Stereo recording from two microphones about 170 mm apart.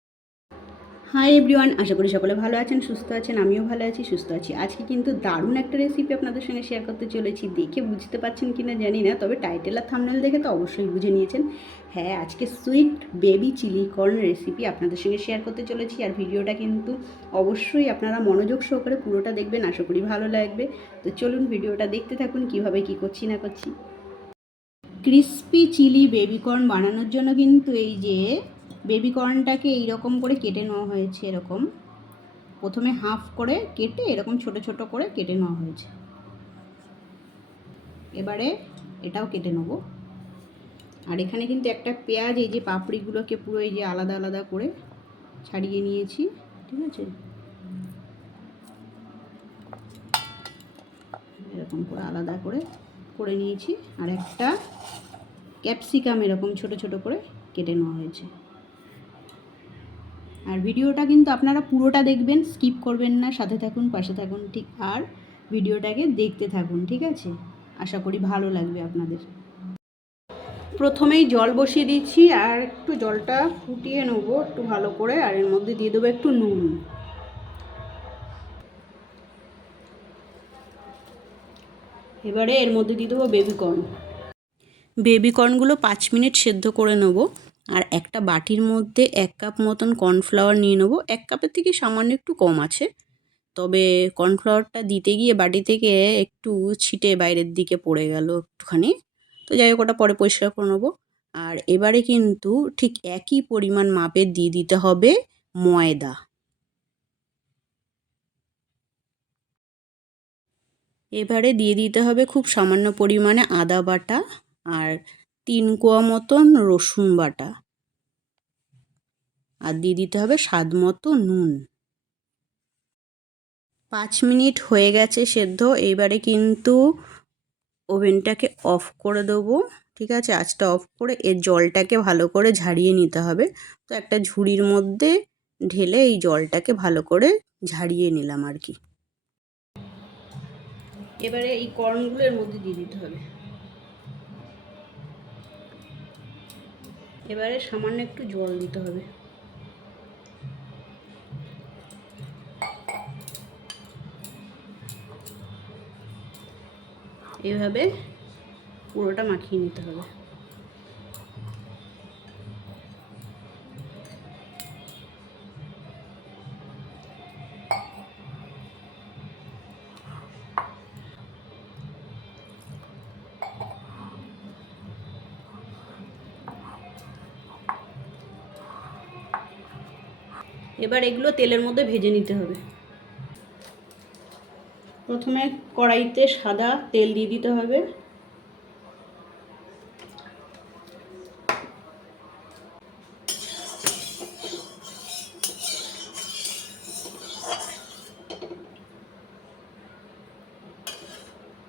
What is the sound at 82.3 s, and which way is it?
Speech, 35° right (ahead or behind).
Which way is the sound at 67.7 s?
25° left (ahead or behind).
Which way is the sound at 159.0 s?
90° right.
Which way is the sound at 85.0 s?
40° right (ahead or behind).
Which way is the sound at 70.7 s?
5° left (ahead or behind).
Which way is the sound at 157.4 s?
85° right.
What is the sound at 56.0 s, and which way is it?
A woman's voice, 20° left (ahead or behind).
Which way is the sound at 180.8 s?
65° right (ahead or behind).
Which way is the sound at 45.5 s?
25° left (ahead or behind).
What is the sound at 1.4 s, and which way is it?
Speech, 35° left (ahead or behind).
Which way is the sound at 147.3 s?
60° right (ahead or behind).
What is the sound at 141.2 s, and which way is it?
A woman's voice, 65° right (ahead or behind).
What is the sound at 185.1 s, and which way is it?
Speech, 45° right (ahead or behind).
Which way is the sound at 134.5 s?
20° right (ahead or behind).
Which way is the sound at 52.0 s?
20° left (ahead or behind).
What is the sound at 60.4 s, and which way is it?
A woman's voice, 25° left (ahead or behind).